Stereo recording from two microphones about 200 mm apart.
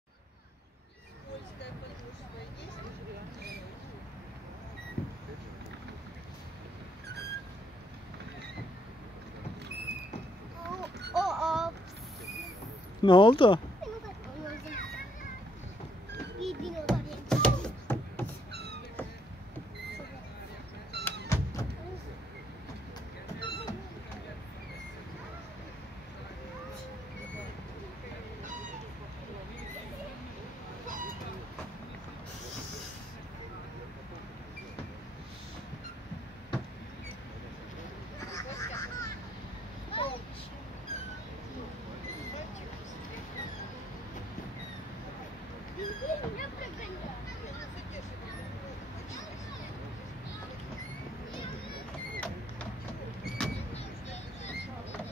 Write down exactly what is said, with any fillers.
Скользкая подошва есть уже? Ne oldu?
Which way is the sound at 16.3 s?
Centre (ahead or behind).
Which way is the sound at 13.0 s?
25° left (ahead or behind).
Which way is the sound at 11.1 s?
Centre (ahead or behind).